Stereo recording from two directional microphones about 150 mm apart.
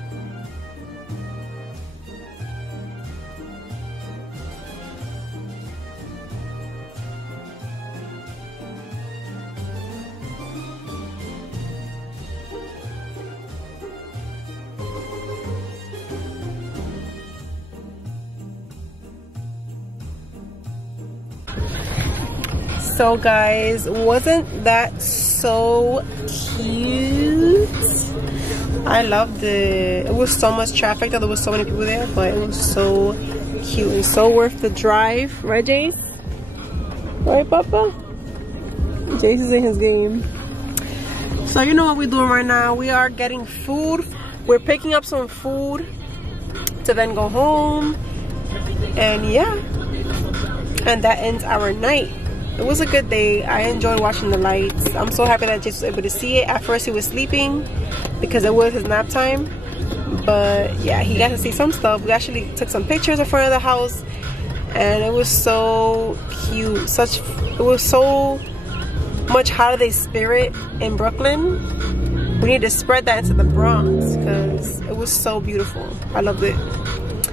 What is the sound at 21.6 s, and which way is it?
Music, 10° right (ahead or behind).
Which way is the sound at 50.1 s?
10° right (ahead or behind).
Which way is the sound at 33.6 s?
10° left (ahead or behind).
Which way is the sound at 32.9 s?
15° right (ahead or behind).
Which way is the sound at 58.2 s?
10° left (ahead or behind).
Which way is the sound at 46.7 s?
5° left (ahead or behind).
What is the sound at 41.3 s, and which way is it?
Speech, 10° left (ahead or behind).